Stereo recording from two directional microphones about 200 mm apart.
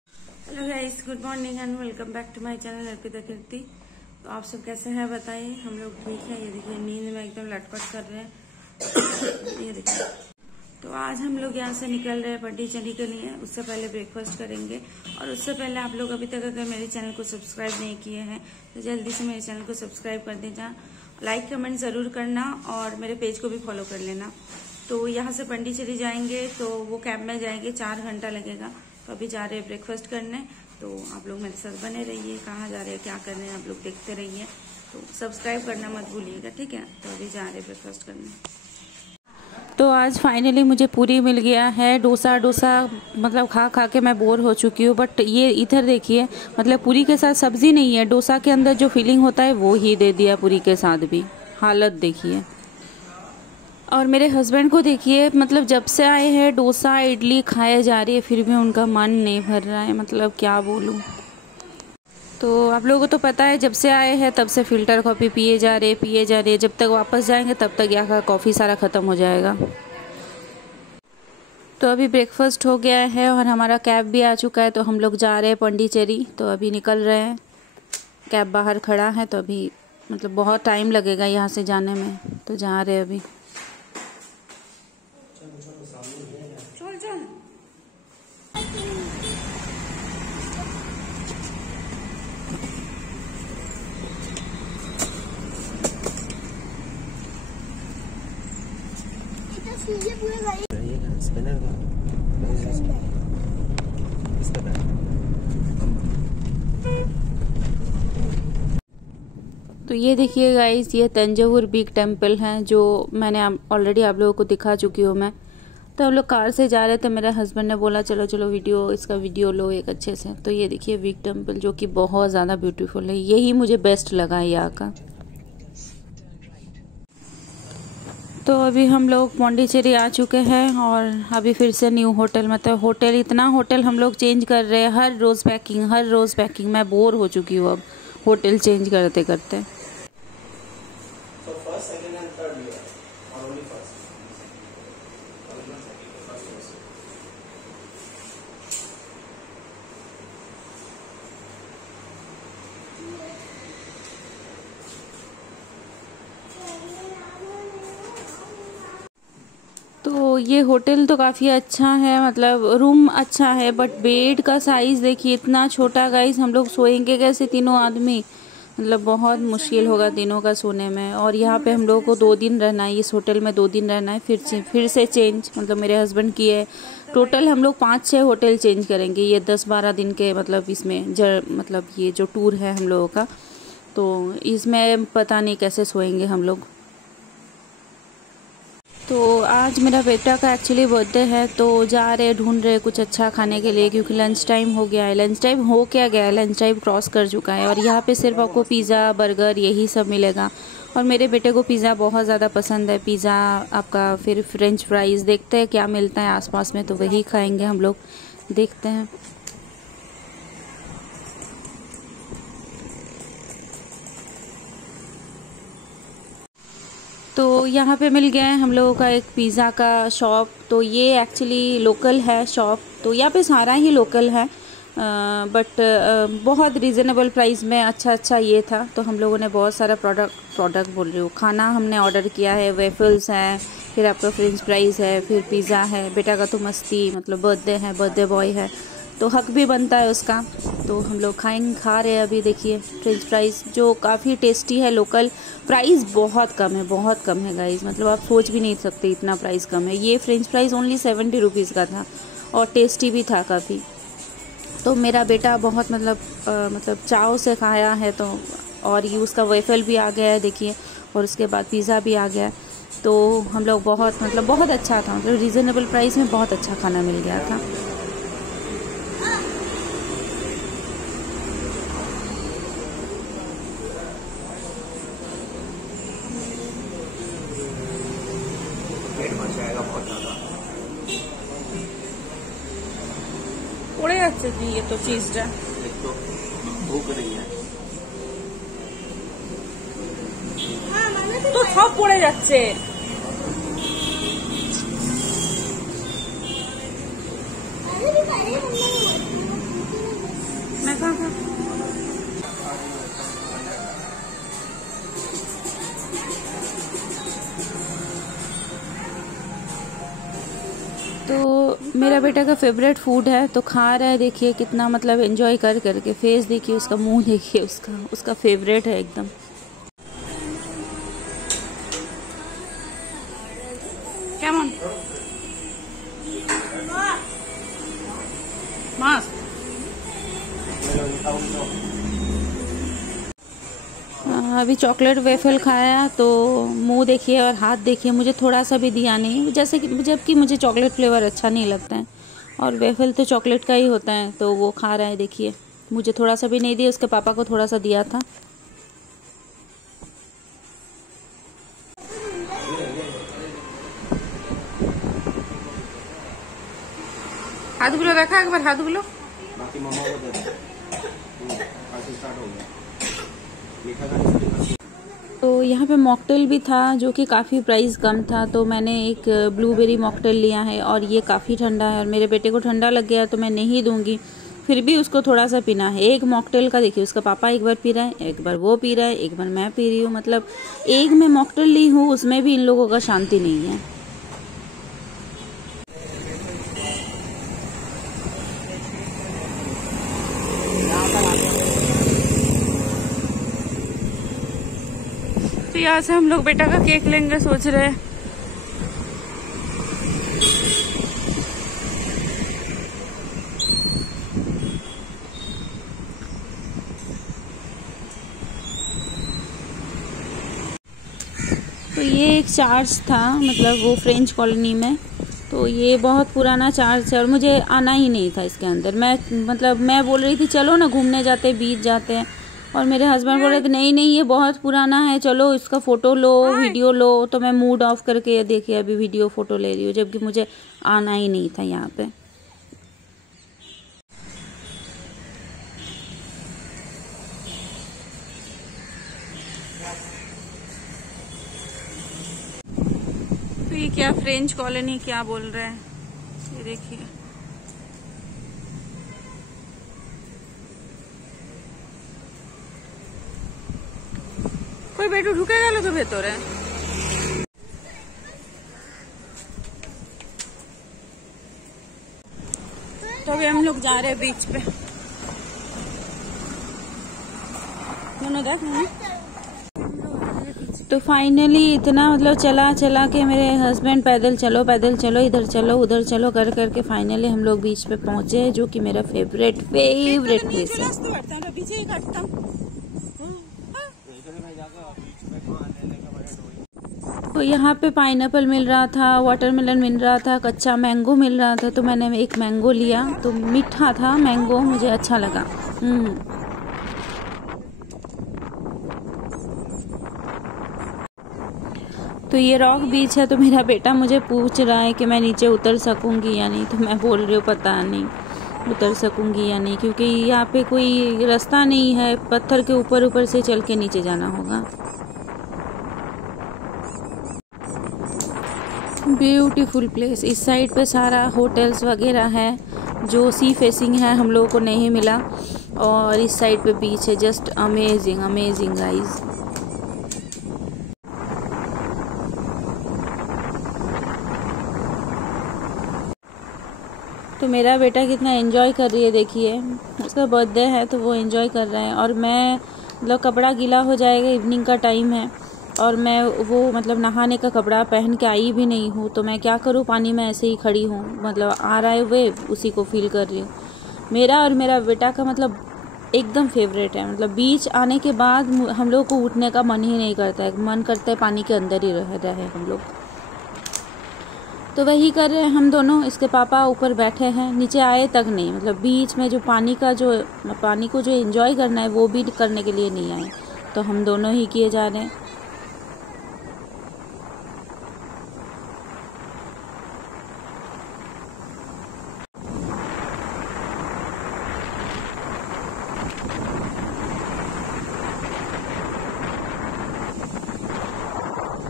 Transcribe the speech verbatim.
Hello guys, good morning and welcome back to my channel Arpita कीर्ति। तो आप सब कैसे हैं बताइए। हम लोग ठीक है। ये देखिए नींद में एकदम लटपट कर रहे हैं। ये देखिए, तो आज हम लोग यहाँ से निकल रहे हैं पट्टीचरी के लिए। उससे पहले ब्रेकफास्ट करेंगे और उससे पहले आप लोग अभी तक अगर मेरे चैनल को सब्सक्राइब नहीं किए हैं तो जल्दी से मेरे चैनल को सब्सक्राइब कर दीजिए, लाइक कमेंट जरूर करना और मेरे पेज को भी फॉलो कर लेना। तो यहाँ से पट्टीचरी जाएंगे तो वो कैब में जाएंगे, चार घंटा लगेगा। तो अभी जा रहे हैं ब्रेकफास्ट करने, तो आप लोग मेरे साथ बने रहिए। कहाँ जा रहे हैं, क्या कर रहे हैं, आप लोग देखते रहिए। तो सब्सक्राइब करना मत भूलिएगा, ठीक है। तो अभी जा रहे हैं ब्रेकफास्ट करने। तो आज फाइनली मुझे पूरी मिल गया है। डोसा डोसा मतलब खा खा के मैं बोर हो चुकी हूँ, बट ये इधर देखिए, मतलब पूरी के साथ सब्जी नहीं है, डोसा के अंदर जो फीलिंग होता है वो ही दे दिया पूरी के साथ भी। हालत देखिए। और मेरे हस्बैंड को देखिए, मतलब जब से आए हैं डोसा इडली खाए जा रही है, फिर भी उनका मन नहीं भर रहा है। मतलब क्या बोलूं। तो आप लोगों को तो पता है, जब से आए हैं तब से फ़िल्टर कॉफ़ी पिए जा रहे पिए जा रहे जब तक वापस जाएंगे तब तक यहाँ का कॉफ़ी सारा ख़त्म हो जाएगा। तो अभी ब्रेकफास्ट हो गया है और हमारा कैब भी आ चुका है। तो हम लोग जा रहे हैं पट्टीचरी। तो अभी निकल रहे हैं। कैब बाहर खड़ा है, तो अभी मतलब बहुत टाइम लगेगा यहाँ से जाने में, तो जा रहे हैं अभी। चल चल ये पूरा गाड़ी ये स्पिनर का इसका बैग। तो ये देखिए गाइस, ये तंजावुर बिग टेम्पल है, जो मैंने ऑलरेडी आप लोगों को दिखा चुकी हूँ मैं। तो हम लोग कार से जा रहे थे, मेरे हस्बैंड ने बोला चलो चलो वीडियो इसका वीडियो लो एक अच्छे से। तो ये देखिए बिग टेम्पल, जो कि बहुत ज़्यादा ब्यूटीफुल है। यही मुझे बेस्ट लगा यहाँ का। तो अभी हम लोग पौंडीचेरी आ चुके हैं और अभी फिर से न्यू होटल, मतलब होटल इतना होटल हम लोग चेंज कर रहे हैं। हर रोज़ पैकिंग हर रोज़ पैकिंग मैं बोर हो चुकी हूँ अब होटल चेंज करते करते। तो ये होटल तो काफ़ी अच्छा है, मतलब रूम अच्छा है, बट बेड का साइज़ देखिए इतना छोटा गाइस। हम लोग सोएंगे कैसे तीनों आदमी, मतलब बहुत मुश्किल होगा तीनों का सोने में। और यहाँ पे हम लोगों को दो दिन रहना है, इस होटल में दो दिन रहना है, फिर से फिर से चेंज, मतलब मेरे हस्बैंड की है। टोटल हम लोग पाँच छः होटल चेंज करेंगे ये दस बारह दिन के, मतलब इसमें जर मतलब ये जो टूर है हम लोगों का, तो इसमें पता नहीं कैसे सोएंगे हम लोग। तो आज मेरा बेटा का एक्चुअली बर्थडे है, तो जा रहे ढूंढ रहे कुछ अच्छा खाने के लिए, क्योंकि लंच टाइम हो गया है। लंच टाइम हो क्या गया है, लंच टाइम क्रॉस कर चुका है। और यहाँ पे सिर्फ आपको पिज़्ज़ा बर्गर यही सब मिलेगा। और मेरे बेटे को पिज़्ज़ा बहुत ज़्यादा पसंद है, पिज़्ज़ा आपका, फिर फ्रेंच फ्राइज़। देखते हैं क्या मिलता है आसपास में, तो वही खाएंगे हम लोग, देखते हैं। तो यहाँ पे मिल गया है हम लोगों का एक पिज़्ज़ा का शॉप। तो ये एक्चुअली लोकल है शॉप, तो यहाँ पे सारा ही लोकल है, बट बहुत रीज़नेबल प्राइस में अच्छा अच्छा ये था। तो हम लोगों ने बहुत सारा प्रोडक्ट प्रोडक्ट बोल रही हूँ खाना हमने ऑर्डर किया है। वेफल्स हैं, फिर आपका फ्रेंच फ्राइज़ है, फिर पिज़्ज़ा है। बेटा का तो मस्ती, मतलब बर्थडे है, बर्थडे बॉय है, तो हक भी बनता है उसका। तो हम लोग खाएंगे खा रहे हैं अभी। देखिए फ्रेंच फ्राइज़ जो काफ़ी टेस्टी है, लोकल। प्राइस बहुत कम है, बहुत कम है गाइस, मतलब आप सोच भी नहीं सकते इतना प्राइस कम है। ये French fries only seventy rupees का था और टेस्टी भी था काफ़ी। तो मेरा बेटा बहुत मतलब आ, मतलब चाव से खाया है। तो और ये उसका वेफल भी आ गया है देखिए, और उसके बाद पिज़्ज़ा भी आ गया। तो हम लोग बहुत मतलब बहुत अच्छा था, मतलब रीज़नेबल प्राइस में बहुत अच्छा खाना मिल गया था। पड़े जाচ্ছে কি ये तो चीज़টা একটু ভুক नहीं है तो सब পড়ে যাচ্ছে। मैं कहाँ तो मेरा बेटा का फेवरेट फूड है तो खा रहा है। देखिए कितना मतलब एंजॉय कर करके, फेस देखिए उसका, मुंह देखिए उसका, उसका फेवरेट है एकदम। केमन मास अभी चॉकलेट वेफल खाया तो मुंह देखिए और हाथ देखिए, मुझे थोड़ा सा भी दिया नहीं, जैसे कि जबकि मुझे चॉकलेट फ्लेवर अच्छा नहीं लगता है और वेफल तो चॉकलेट का ही होता है, तो वो खा रहा है। देखिए मुझे थोड़ा सा भी नहीं दिया, उसके पापा को थोड़ा सा दिया था। हाथগুলো দেখা একবার, হাতগুলো বাকি মামা को दे दो। पार्टी स्टार्ट हो गया। मीठा का तो यहाँ पे मॉकटेल भी था जो कि काफ़ी प्राइस कम था, तो मैंने एक ब्लूबेरी मॉकटेल लिया है और ये काफ़ी ठंडा है और मेरे बेटे को ठंडा लग गया तो मैं नहीं दूंगी, फिर भी उसको थोड़ा सा पीना है। एक मॉकटेल का देखिए उसका पापा एक बार पी रहा है, एक बार वो पी रहा है, एक बार मैं पी रही हूँ, मतलब एक मैं मॉकटेल ली हूँ उसमें भी इन लोगों का शांति नहीं है। तो यहाँ से हम लोग बेटा का केक लेंगे सोच रहे हैं। तो ये एक चर्च था, मतलब वो फ्रेंच कॉलोनी में, तो ये बहुत पुराना चर्च है और मुझे आना ही नहीं था इसके अंदर। मैं मतलब मैं बोल रही थी चलो ना घूमने जाते, बीच जाते हैं, और मेरे हस्बैंड बोल रहे थे नहीं नहीं ये बहुत पुराना है, चलो इसका फ़ोटो लो, वीडियो लो। तो मैं मूड ऑफ करके ये देखिए अभी वीडियो फ़ोटो ले रही हूँ, जबकि मुझे आना ही नहीं था यहाँ पे। तो ये क्या फ्रेंच कॉलोनी क्या बोल रहे हैं, ये देखिए। कोई बेटू ढुके गেল তো ভেতরে। तो अभी हम लोग जा रहे हैं बीच पे। तो फाइनली इतना मतलब चला चला के मेरे हस्बैंड पैदल चलो पैदल चलो इधर चलो उधर चलो कर करके फाइनली हम लोग बीच पे पहुंचे, जो कि मेरा फेवरेट फेवरेट प्लेस है। तो यहाँ पे पाइनएप्पल मिल रहा था, वाटरमेलन मिल रहा था, कच्चा मैंगो मिल रहा था, तो मैंने एक मैंगो लिया, तो मीठा था मैंगो, मुझे अच्छा लगा। हम्म तो ये रॉक बीच है, तो मेरा बेटा मुझे पूछ रहा है कि मैं नीचे उतर सकूंगी या नहीं, तो मैं बोल रही हूँ पता नहीं उतर सकूंगी या नहीं, क्योंकि यहाँ पे कोई रास्ता नहीं है, पत्थर के ऊपर ऊपर से चल के नीचे जाना होगा। Beautiful place. इस साइड पे सारा होटल्स वगैरह है, जो सी फेसिंग है हम लोगों को नहीं मिला, और इस साइड पे बीच है। Just amazing amazing guys. तो मेरा बेटा कितना एंजॉय कर रही है देखिए, उसका बर्थडे है तो वो एंजॉय कर रहा है, और मैं मतलब कपड़ा गीला हो जाएगा, इवनिंग का टाइम है और मैं वो मतलब नहाने का कपड़ा पहन के आई भी नहीं हूँ, तो मैं क्या करूँ, पानी में ऐसे ही खड़ी हूँ, मतलब आ रहा है वेव उसी को फील कर रही हूँ। मेरा और मेरा बेटा का मतलब एकदम फेवरेट है, मतलब बीच आने के बाद हम लोग को उठने का मन ही नहीं करता है, मन करता है पानी के अंदर ही रह रहे हम लोग। तो वही कर रहे हैं हम दोनों। इसके पापा ऊपर बैठे हैं, नीचे आए तक नहीं, मतलब बीच में जो पानी का जो पानी को जो एंजॉय करना है वो भी करने के लिए नहीं आए, तो हम दोनों ही किए जा रहे हैं।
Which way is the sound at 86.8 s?
15° right (ahead or behind).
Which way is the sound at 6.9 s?
5° right (ahead or behind).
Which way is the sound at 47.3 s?
45° left (ahead or behind).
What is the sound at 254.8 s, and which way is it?
Speech, 35° left (ahead or behind).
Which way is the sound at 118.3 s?
35° left (ahead or behind).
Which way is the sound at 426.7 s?
25° left (ahead or behind).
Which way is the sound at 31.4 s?
Centre (ahead or behind).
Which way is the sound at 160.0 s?
40° left (ahead or behind).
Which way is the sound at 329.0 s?
Centre (ahead or behind).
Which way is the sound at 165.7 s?
40° left (ahead or behind).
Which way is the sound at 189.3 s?
40° left (ahead or behind).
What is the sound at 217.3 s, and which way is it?
Speech, 40° left (ahead or behind).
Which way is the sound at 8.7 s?
10° right (ahead or behind).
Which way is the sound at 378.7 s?
35° left (ahead or behind).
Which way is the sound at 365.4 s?
35° left (ahead or behind).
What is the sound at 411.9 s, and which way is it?
Speech, 40° left (ahead or behind).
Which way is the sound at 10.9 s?
10° right (ahead or behind).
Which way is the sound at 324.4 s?
Centre (ahead or behind).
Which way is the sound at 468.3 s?
25° right (ahead or behind).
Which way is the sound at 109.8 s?
40° left (ahead or behind).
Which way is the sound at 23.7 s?
5° right (ahead or behind).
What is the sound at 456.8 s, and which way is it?
Vehicle, 35° right (ahead or behind).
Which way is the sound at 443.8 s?
5° right (ahead or behind).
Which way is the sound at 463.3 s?
20° right (ahead or behind).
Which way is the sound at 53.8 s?
45° left (ahead or behind).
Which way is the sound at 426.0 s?
25° left (ahead or behind).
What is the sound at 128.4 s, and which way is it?
Speech, 45° left (ahead or behind).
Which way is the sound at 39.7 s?
55° left (ahead or behind).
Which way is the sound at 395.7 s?
Centre (ahead or behind).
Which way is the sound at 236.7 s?
40° left (ahead or behind).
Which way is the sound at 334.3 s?
40° left (ahead or behind).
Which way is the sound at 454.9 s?
10° right (ahead or behind).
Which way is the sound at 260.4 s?
35° left (ahead or behind).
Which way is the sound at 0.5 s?
10° right (ahead or behind).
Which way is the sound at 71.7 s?
40° left (ahead or behind).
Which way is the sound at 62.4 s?
40° left (ahead or behind).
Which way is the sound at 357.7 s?
5° right (ahead or behind).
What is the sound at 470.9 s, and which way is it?
A woman's voice, 35° left (ahead or behind).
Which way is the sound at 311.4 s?
45° left (ahead or behind).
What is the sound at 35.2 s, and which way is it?
A woman's voice, centre (ahead or behind).